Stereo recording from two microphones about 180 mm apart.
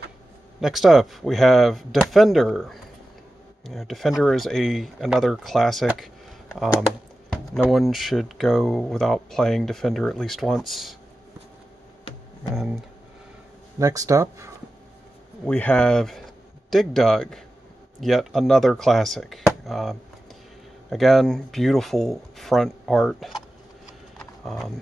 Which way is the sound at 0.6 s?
Centre (ahead or behind).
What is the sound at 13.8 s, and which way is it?
Speech, 20° right (ahead or behind).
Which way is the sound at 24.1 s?
5° left (ahead or behind).